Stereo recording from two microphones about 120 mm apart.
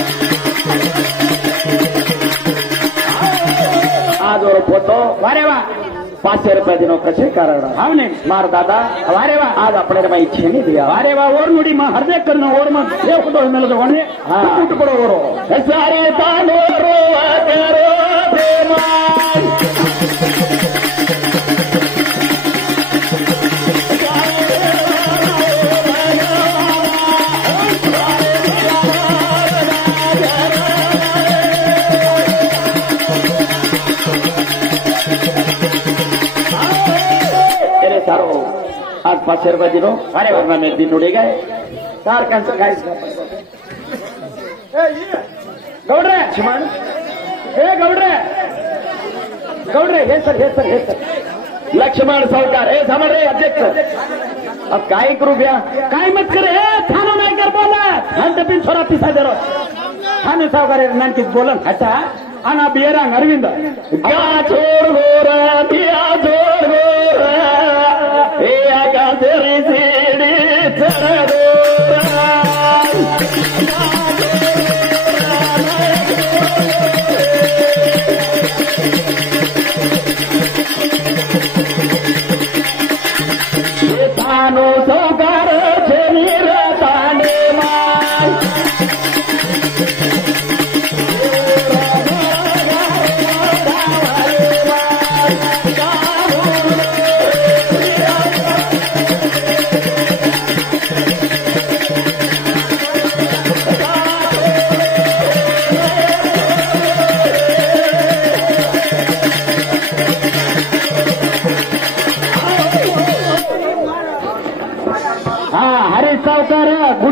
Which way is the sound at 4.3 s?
40° right (ahead or behind).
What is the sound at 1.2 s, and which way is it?
Music, 15° right (ahead or behind).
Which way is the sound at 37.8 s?
35° right (ahead or behind).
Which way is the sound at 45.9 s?
35° right (ahead or behind).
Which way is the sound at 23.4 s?
15° right (ahead or behind).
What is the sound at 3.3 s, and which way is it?
Music, 20° right (ahead or behind).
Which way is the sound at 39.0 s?
40° right (ahead or behind).